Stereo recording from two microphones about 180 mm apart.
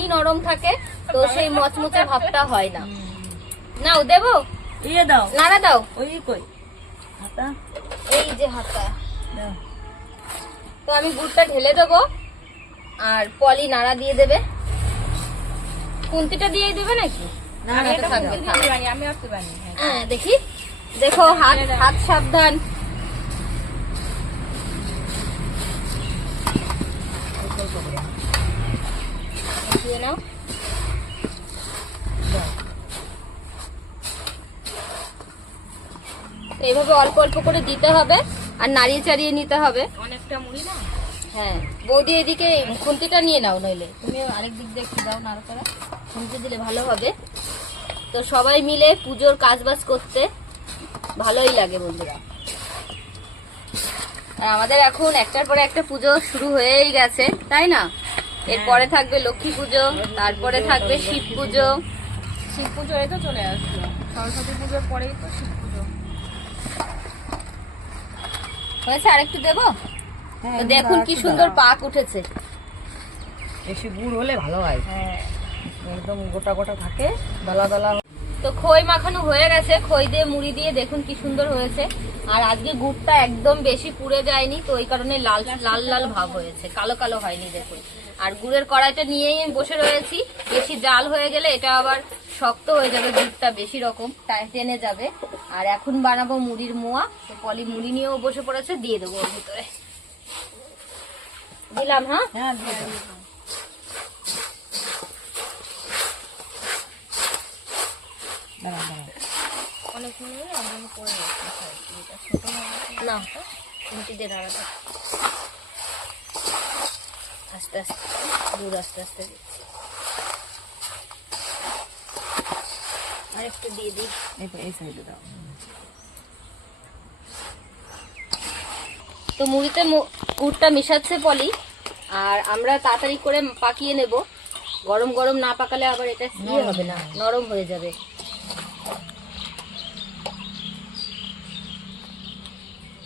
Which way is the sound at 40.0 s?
35° right (ahead or behind).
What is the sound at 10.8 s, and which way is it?
A woman's voice, 15° left (ahead or behind).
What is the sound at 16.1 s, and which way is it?
Speech, centre (ahead or behind).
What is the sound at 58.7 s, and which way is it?
A woman's voice, 10° left (ahead or behind).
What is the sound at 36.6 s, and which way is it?
Speech, 35° left (ahead or behind).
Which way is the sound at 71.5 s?
30° left (ahead or behind).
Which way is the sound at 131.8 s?
30° right (ahead or behind).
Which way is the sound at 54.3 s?
30° left (ahead or behind).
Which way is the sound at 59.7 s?
5° left (ahead or behind).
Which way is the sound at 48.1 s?
35° left (ahead or behind).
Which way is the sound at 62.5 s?
15° right (ahead or behind).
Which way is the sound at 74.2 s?
40° right (ahead or behind).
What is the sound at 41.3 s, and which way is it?
Speech, 35° left (ahead or behind).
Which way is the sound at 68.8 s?
35° left (ahead or behind).